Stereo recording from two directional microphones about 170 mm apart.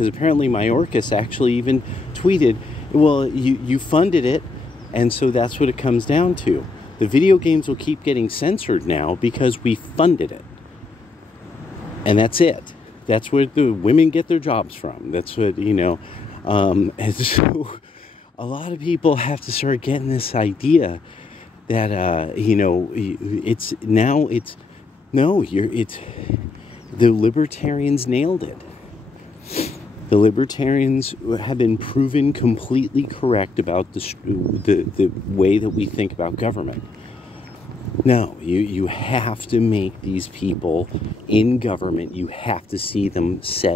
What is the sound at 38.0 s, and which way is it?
Speech, 35° left (ahead or behind).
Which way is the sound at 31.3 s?
25° left (ahead or behind).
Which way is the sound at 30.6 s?
45° left (ahead or behind).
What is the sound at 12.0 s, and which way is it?
Speech, 30° left (ahead or behind).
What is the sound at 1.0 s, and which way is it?
Speech, 30° left (ahead or behind).